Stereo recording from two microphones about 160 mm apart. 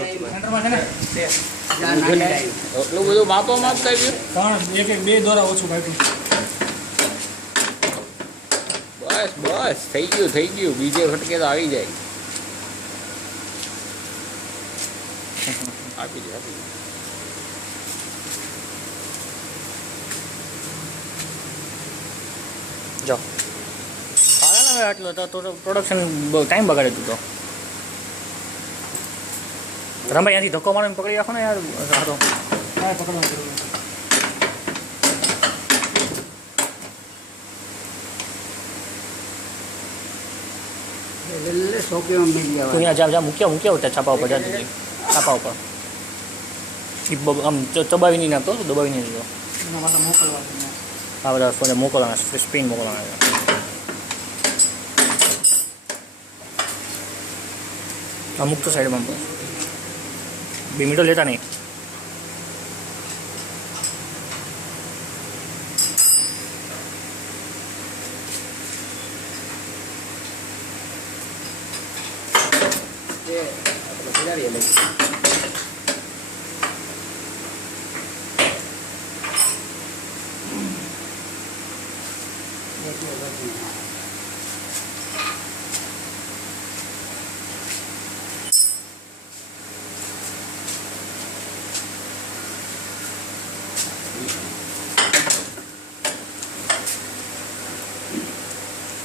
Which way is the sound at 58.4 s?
15° right (ahead or behind).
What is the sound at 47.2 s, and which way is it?
Speech, 5° right (ahead or behind).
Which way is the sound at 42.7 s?
10° left (ahead or behind).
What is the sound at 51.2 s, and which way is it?
Speech, 20° left (ahead or behind).